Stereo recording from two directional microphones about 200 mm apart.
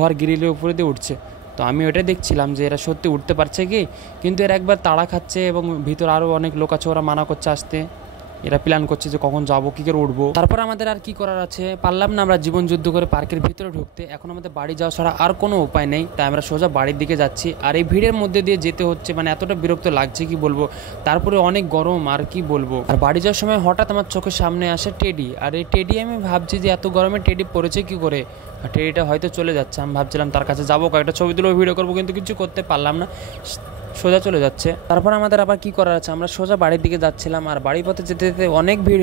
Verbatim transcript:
ঘর গ্রিলের উপরে দিয়ে উঠছে। তো আমি ওটাই দেখছিলাম যে এরা সত্যি উঠতে পারছে কি, কিন্তু এরা একবার তাড়া খাচ্ছে এবং ভিতর আরও অনেক লোক আছে, ওরা মানা করছে আসতে। এরা প্ল্যান করছে যে কখন যাবো, কী করে উঠবো। তারপর আমাদের আর কি করার আছে, পারলাম না আমরা জীবন যুদ্ধ করে পার্কের ভিতরে ঢুকতে। এখন আমাদের বাড়ি যাওয়া ছাড়া আর কোনো উপায় নেই, তাই আমরা সোজা বাড়ির দিকে যাচ্ছি। আর এই ভিড়ের মধ্যে দিয়ে যেতে হচ্ছে, মানে এতটা বিরক্ত লাগছে কি বলবো। তারপরে অনেক গরম, আর কি বলবো। আর বাড়ি যাওয়ার সময় হঠাৎ আমার চোখের সামনে আসে টেডি। আর এই টেডি আমি ভাবছি যে এত গরমে টেডি পড়েছে কি করে, আর টেডিটা হয়তো চলে যাচ্ছে। আমি ভাবছিলাম তার কাছে যাবো, কয়েকটা ছবি তুলে ভিডিও করবো, কিন্তু কিছু করতে পারলাম না, সোজা চলে যাচ্ছে। তারপর আমাদের আবার কি করার আছে, আমরা সোজা বাড়ির দিকে যাচ্ছিলাম। আর বাড়ির পথে যেতে যেতে অনেক ভিড়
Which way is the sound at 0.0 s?
45° right (ahead or behind).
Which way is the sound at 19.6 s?
45° right (ahead or behind).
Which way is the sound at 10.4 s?
50° right (ahead or behind).